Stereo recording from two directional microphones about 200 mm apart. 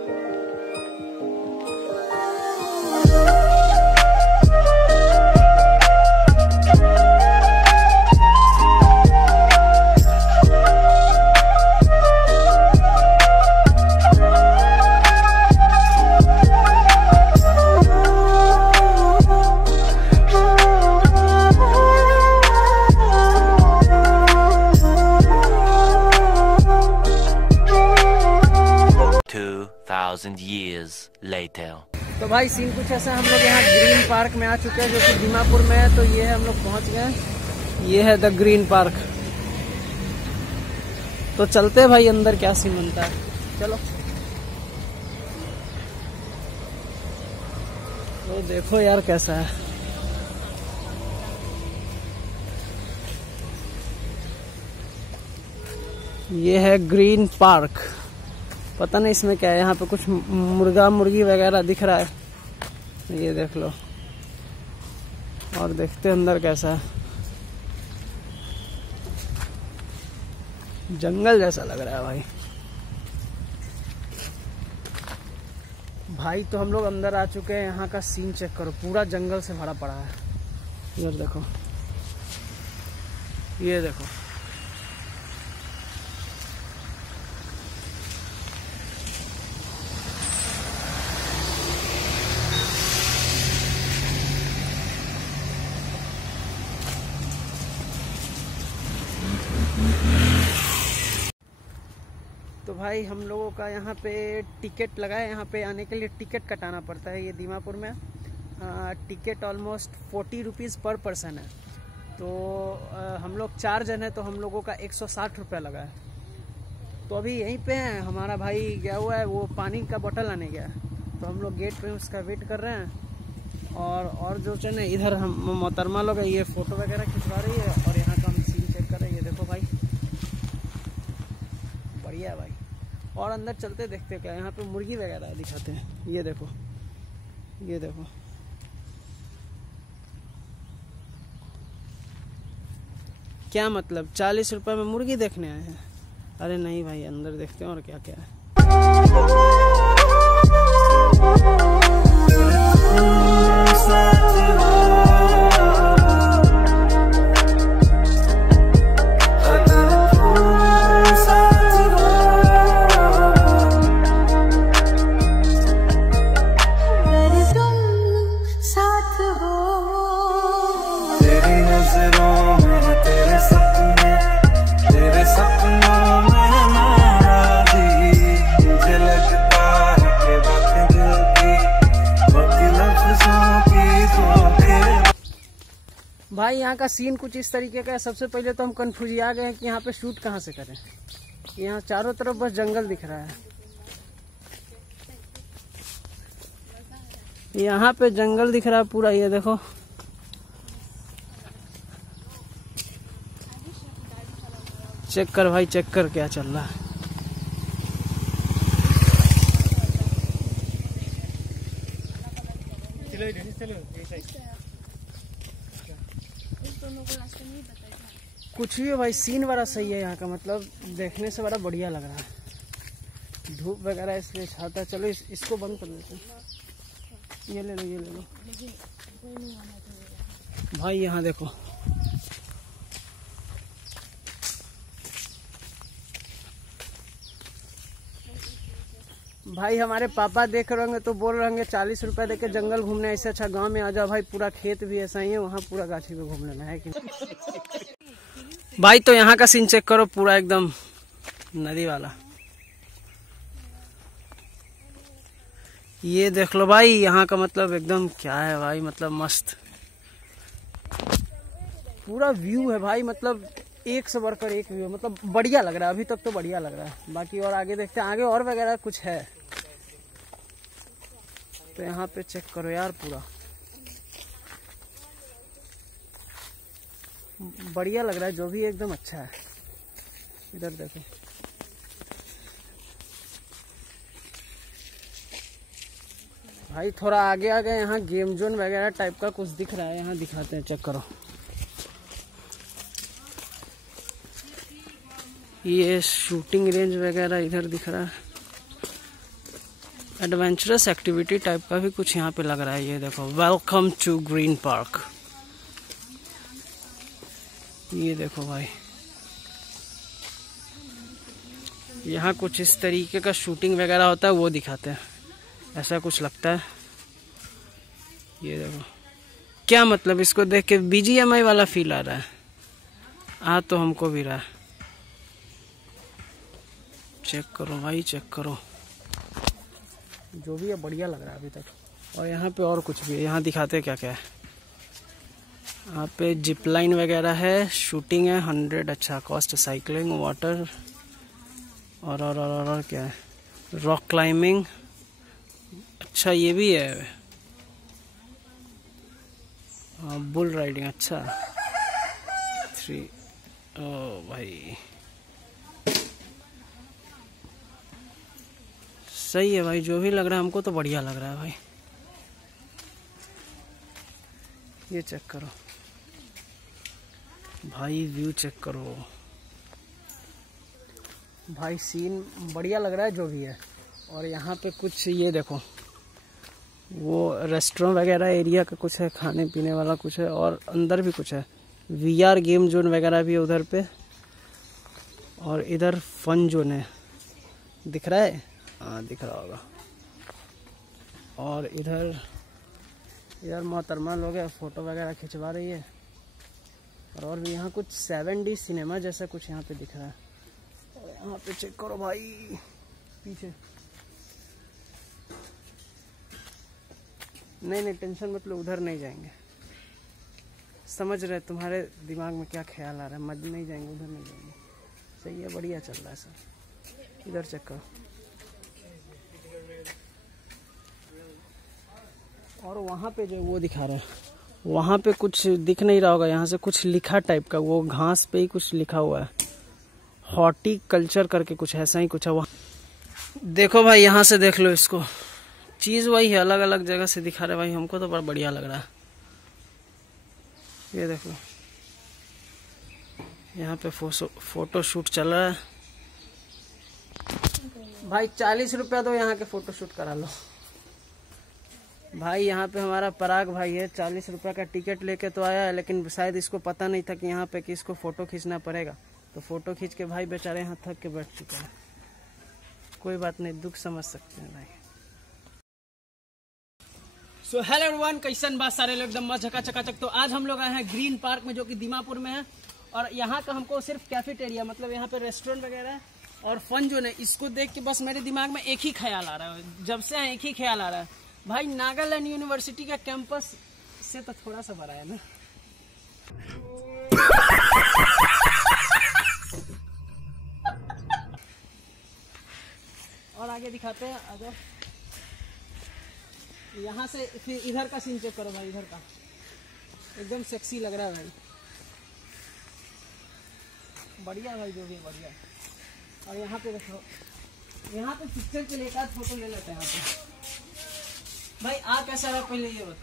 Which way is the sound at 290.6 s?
30° right (ahead or behind).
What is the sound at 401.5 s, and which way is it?
Speech, 15° right (ahead or behind).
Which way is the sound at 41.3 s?
10° left (ahead or behind).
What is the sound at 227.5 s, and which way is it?
Speech, 5° right (ahead or behind).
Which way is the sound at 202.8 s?
45° right (ahead or behind).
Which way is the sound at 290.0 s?
50° right (ahead or behind).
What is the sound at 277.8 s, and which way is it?
Speech, 15° right (ahead or behind).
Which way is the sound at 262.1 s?
15° right (ahead or behind).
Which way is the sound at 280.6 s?
10° right (ahead or behind).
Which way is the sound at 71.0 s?
5° left (ahead or behind).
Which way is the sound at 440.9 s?
10° right (ahead or behind).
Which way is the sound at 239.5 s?
10° right (ahead or behind).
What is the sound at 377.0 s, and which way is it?
Speech, 5° right (ahead or behind).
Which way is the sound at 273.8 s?
45° right (ahead or behind).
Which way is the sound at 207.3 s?
35° left (ahead or behind).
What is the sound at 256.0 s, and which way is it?
Speech, 5° right (ahead or behind).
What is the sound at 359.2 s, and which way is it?
Speech, centre (ahead or behind).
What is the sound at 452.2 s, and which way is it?
Speech, centre (ahead or behind).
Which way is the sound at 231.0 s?
55° right (ahead or behind).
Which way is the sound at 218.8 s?
5° right (ahead or behind).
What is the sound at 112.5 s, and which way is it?
Speech, 5° right (ahead or behind).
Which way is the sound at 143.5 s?
Centre (ahead or behind).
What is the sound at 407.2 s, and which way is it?
Speech, centre (ahead or behind).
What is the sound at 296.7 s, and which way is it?
Speech, 15° right (ahead or behind).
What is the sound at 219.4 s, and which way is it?
Speech, 15° right (ahead or behind).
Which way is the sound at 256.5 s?
10° right (ahead or behind).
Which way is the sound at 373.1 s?
10° right (ahead or behind).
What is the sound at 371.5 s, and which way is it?
Speech, 5° right (ahead or behind).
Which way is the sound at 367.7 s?
10° right (ahead or behind).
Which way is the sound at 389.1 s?
15° left (ahead or behind).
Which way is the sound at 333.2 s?
5° right (ahead or behind).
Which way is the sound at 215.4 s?
35° right (ahead or behind).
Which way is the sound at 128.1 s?
50° left (ahead or behind).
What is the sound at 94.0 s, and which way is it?
Vehicle, 50° right (ahead or behind).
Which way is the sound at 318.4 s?
Centre (ahead or behind).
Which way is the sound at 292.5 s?
40° right (ahead or behind).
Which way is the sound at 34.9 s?
30° left (ahead or behind).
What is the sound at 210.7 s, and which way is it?
Vehicle, 50° right (ahead or behind).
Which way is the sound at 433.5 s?
20° right (ahead or behind).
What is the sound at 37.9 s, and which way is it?
Speech, centre (ahead or behind).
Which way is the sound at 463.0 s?
5° right (ahead or behind).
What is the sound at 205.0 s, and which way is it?
Speech, centre (ahead or behind).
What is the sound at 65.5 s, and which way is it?
Speech, 15° left (ahead or behind).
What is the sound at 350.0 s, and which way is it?
Speech, centre (ahead or behind).